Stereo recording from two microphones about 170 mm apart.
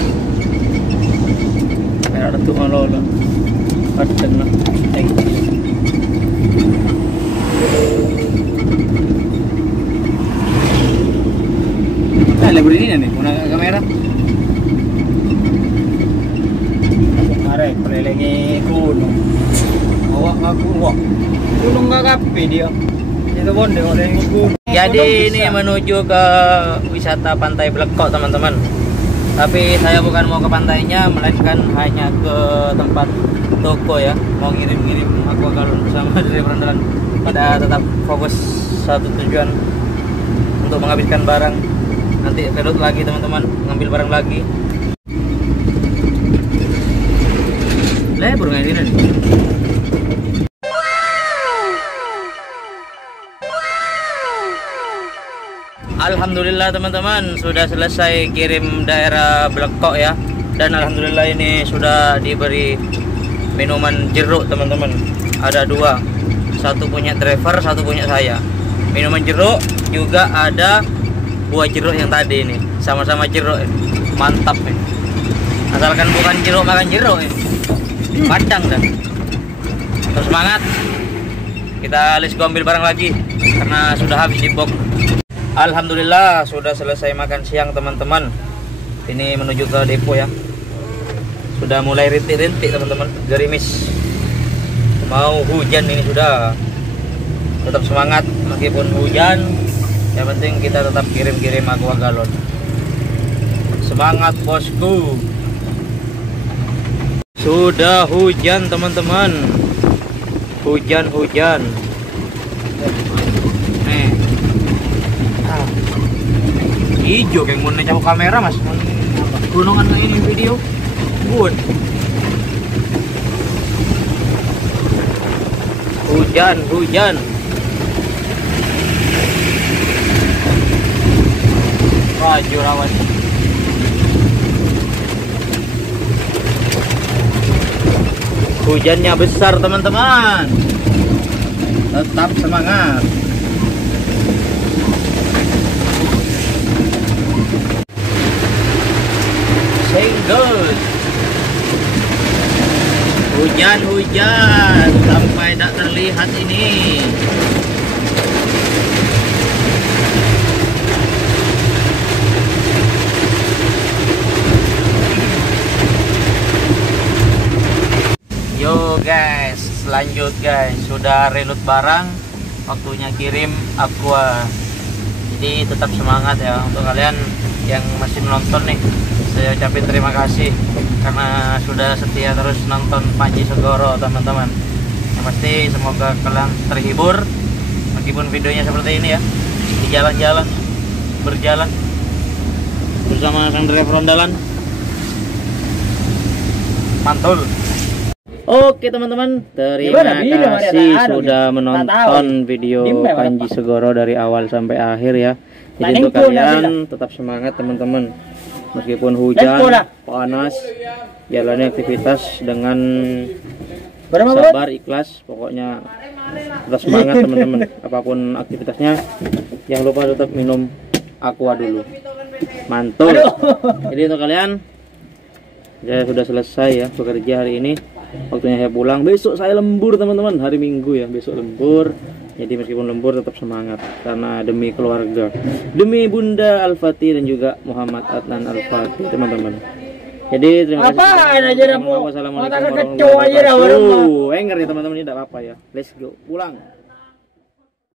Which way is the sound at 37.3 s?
20° left (ahead or behind).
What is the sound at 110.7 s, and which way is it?
Speech, 5° left (ahead or behind).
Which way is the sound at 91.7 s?
Centre (ahead or behind).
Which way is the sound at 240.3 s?
5° left (ahead or behind).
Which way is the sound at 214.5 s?
5° left (ahead or behind).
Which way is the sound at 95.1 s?
10° left (ahead or behind).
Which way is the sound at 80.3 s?
Centre (ahead or behind).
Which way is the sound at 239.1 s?
55° left (ahead or behind).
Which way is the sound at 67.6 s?
Centre (ahead or behind).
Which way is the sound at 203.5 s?
5° left (ahead or behind).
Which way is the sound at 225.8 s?
10° left (ahead or behind).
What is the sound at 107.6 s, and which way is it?
Speech, 10° left (ahead or behind).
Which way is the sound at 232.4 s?
10° left (ahead or behind).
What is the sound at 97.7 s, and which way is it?
Speech, centre (ahead or behind).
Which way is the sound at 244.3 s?
15° left (ahead or behind).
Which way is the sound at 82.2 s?
Centre (ahead or behind).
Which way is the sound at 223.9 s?
Centre (ahead or behind).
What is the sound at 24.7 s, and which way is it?
Speech, 10° left (ahead or behind).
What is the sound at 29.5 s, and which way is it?
Speech, 5° left (ahead or behind).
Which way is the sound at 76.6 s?
15° left (ahead or behind).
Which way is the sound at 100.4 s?
10° left (ahead or behind).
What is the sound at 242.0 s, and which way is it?
A man's voice, 10° left (ahead or behind).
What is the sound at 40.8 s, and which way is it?
Speech, 10° left (ahead or behind).